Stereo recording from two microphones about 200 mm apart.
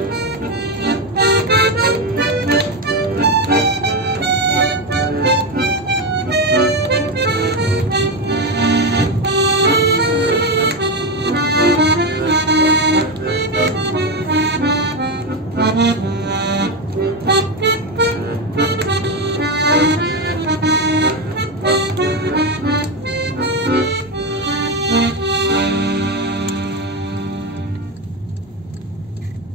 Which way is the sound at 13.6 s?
55° right (ahead or behind).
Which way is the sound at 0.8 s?
55° right (ahead or behind).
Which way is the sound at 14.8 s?
55° right (ahead or behind).